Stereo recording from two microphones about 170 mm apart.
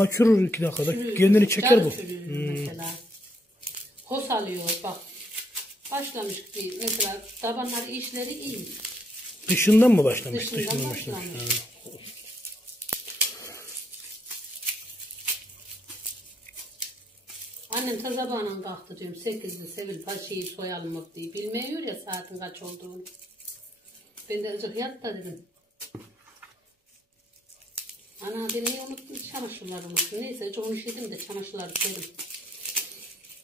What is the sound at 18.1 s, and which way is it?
A woman's voice, 20° right (ahead or behind).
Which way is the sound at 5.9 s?
15° right (ahead or behind).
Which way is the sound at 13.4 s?
15° left (ahead or behind).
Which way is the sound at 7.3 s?
15° right (ahead or behind).